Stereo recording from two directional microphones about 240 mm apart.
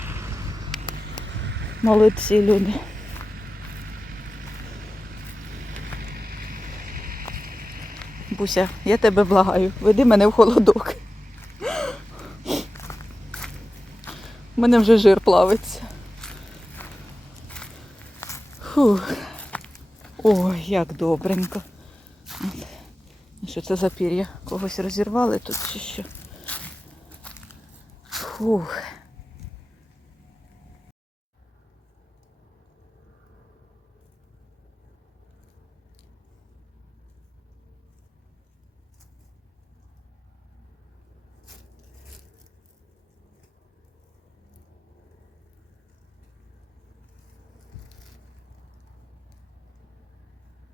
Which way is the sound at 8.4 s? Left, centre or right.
Centre.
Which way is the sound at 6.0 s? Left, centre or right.
Right.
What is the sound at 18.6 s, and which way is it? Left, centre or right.
Speech, centre.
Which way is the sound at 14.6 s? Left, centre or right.
Centre.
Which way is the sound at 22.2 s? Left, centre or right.
Centre.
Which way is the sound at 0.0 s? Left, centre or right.
Centre.